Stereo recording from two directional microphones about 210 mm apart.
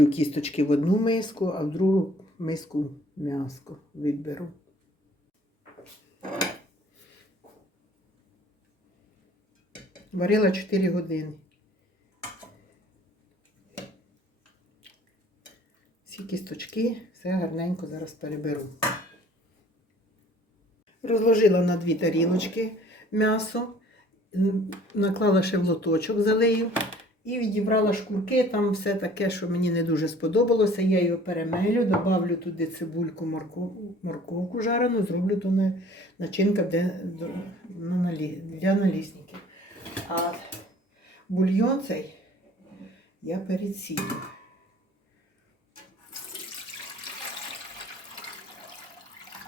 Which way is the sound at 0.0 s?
30° left (ahead or behind).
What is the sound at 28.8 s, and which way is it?
Speech, 55° left (ahead or behind).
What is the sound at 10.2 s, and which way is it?
Speech, 45° left (ahead or behind).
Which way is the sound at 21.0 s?
35° left (ahead or behind).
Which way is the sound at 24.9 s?
50° left (ahead or behind).